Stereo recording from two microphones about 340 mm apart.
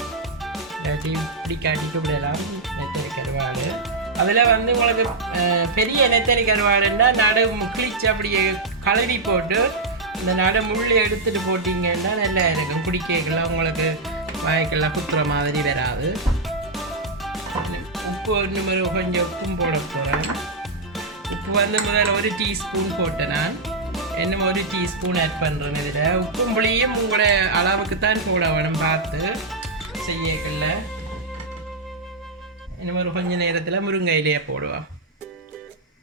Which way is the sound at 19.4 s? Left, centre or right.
Centre.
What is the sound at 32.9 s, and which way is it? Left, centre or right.
Speech, right.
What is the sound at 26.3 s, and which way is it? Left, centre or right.
Music, centre.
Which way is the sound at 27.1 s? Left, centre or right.
Right.